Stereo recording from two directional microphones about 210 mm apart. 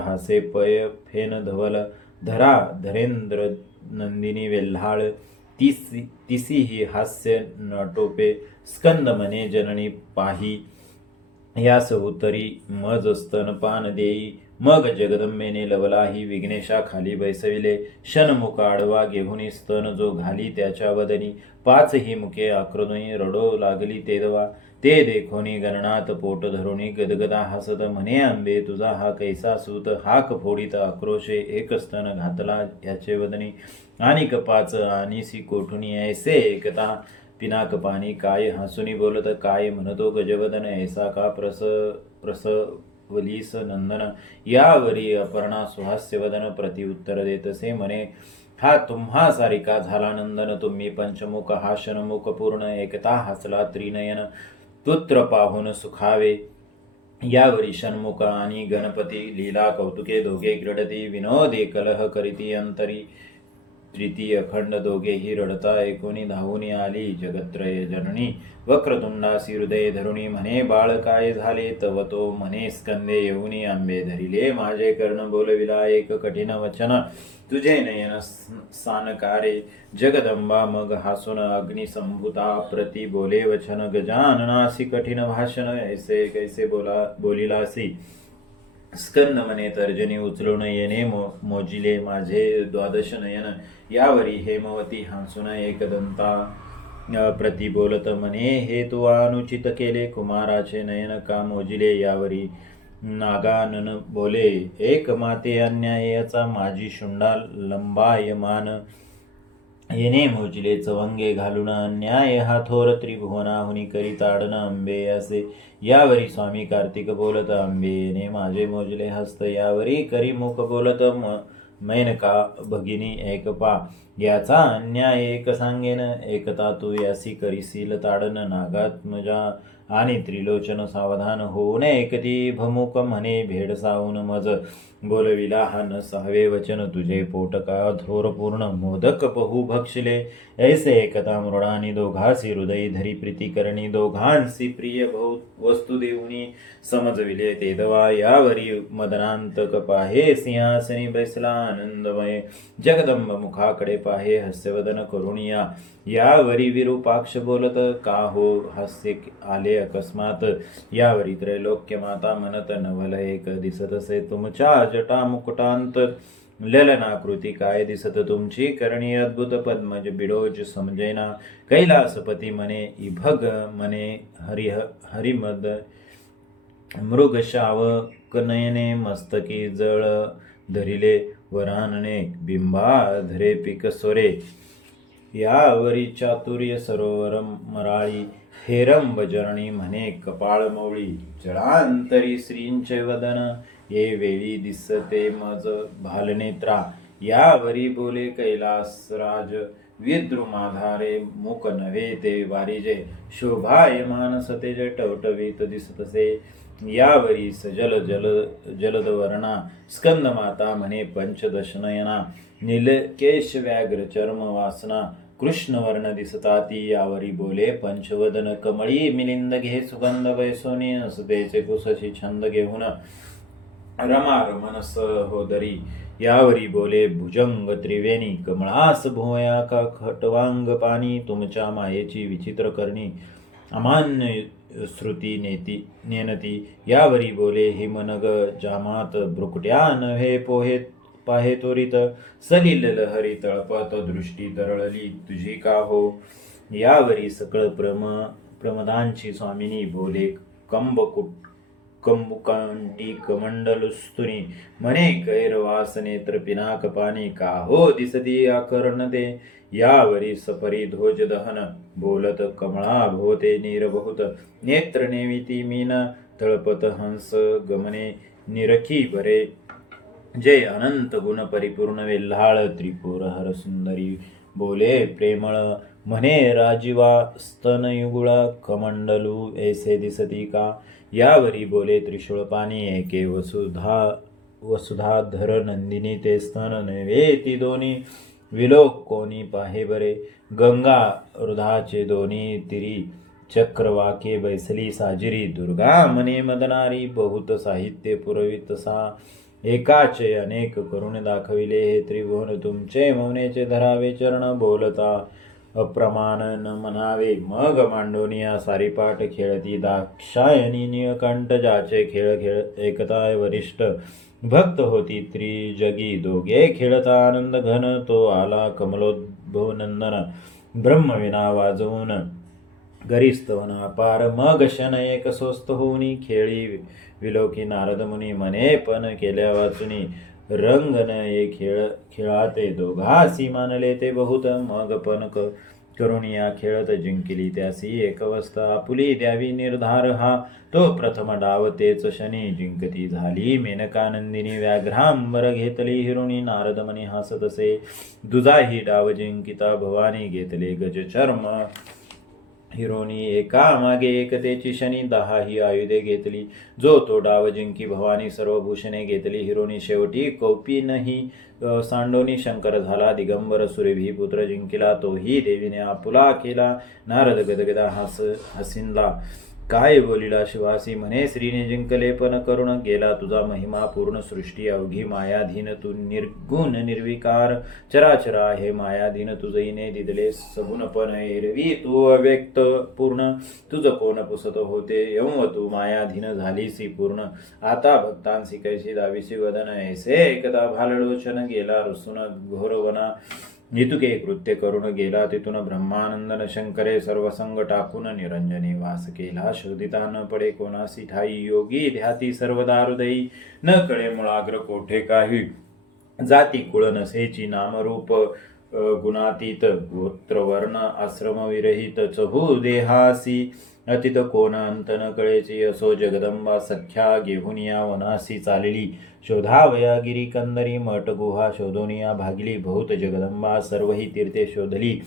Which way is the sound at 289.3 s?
30° left (ahead or behind).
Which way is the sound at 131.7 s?
30° left (ahead or behind).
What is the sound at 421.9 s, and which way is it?
Speech, 30° left (ahead or behind).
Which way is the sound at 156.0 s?
40° left (ahead or behind).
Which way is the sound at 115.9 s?
30° left (ahead or behind).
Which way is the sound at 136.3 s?
30° left (ahead or behind).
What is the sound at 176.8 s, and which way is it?
Speech, 35° left (ahead or behind).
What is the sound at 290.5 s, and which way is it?
Speech, 30° left (ahead or behind).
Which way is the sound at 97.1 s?
40° left (ahead or behind).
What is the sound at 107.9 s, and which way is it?
Speech, 35° left (ahead or behind).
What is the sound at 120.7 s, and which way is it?
Speech, 35° left (ahead or behind).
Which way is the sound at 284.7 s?
25° left (ahead or behind).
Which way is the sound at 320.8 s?
35° left (ahead or behind).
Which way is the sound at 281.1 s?
35° left (ahead or behind).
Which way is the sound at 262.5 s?
40° left (ahead or behind).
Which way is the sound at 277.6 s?
30° left (ahead or behind).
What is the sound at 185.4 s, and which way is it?
Speech, 35° left (ahead or behind).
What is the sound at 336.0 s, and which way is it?
Speech, 40° left (ahead or behind).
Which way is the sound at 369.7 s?
40° left (ahead or behind).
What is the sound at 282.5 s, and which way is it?
Speech, 30° left (ahead or behind).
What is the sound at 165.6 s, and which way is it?
Speech, 35° left (ahead or behind).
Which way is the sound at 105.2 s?
35° left (ahead or behind).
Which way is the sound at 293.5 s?
30° left (ahead or behind).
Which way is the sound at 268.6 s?
35° left (ahead or behind).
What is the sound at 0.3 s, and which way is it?
Speech, 35° left (ahead or behind).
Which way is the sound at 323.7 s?
35° left (ahead or behind).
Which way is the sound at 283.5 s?
40° left (ahead or behind).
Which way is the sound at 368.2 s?
40° left (ahead or behind).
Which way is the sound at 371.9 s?
40° left (ahead or behind).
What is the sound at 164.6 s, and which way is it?
Speech, 35° left (ahead or behind).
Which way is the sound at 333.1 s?
35° left (ahead or behind).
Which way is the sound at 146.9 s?
45° left (ahead or behind).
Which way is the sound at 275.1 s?
35° left (ahead or behind).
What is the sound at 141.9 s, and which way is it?
Speech, 25° left (ahead or behind).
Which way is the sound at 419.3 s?
30° left (ahead or behind).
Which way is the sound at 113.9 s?
30° left (ahead or behind).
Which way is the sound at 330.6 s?
35° left (ahead or behind).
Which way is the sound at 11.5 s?
35° left (ahead or behind).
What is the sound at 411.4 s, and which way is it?
Speech, 40° left (ahead or behind).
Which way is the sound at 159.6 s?
40° left (ahead or behind).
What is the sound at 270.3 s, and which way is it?
Mantra, 40° left (ahead or behind).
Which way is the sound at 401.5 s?
40° left (ahead or behind).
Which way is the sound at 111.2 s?
30° left (ahead or behind).